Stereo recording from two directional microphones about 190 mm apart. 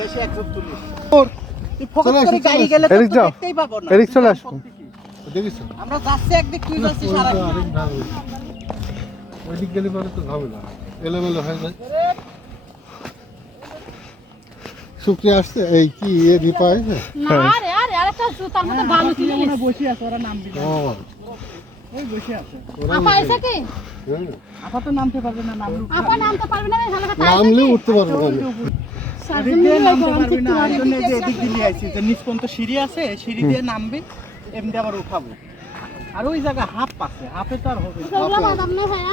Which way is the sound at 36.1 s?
5° right (ahead or behind).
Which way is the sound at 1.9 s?
15° left (ahead or behind).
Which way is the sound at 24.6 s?
5° right (ahead or behind).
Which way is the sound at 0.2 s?
20° left (ahead or behind).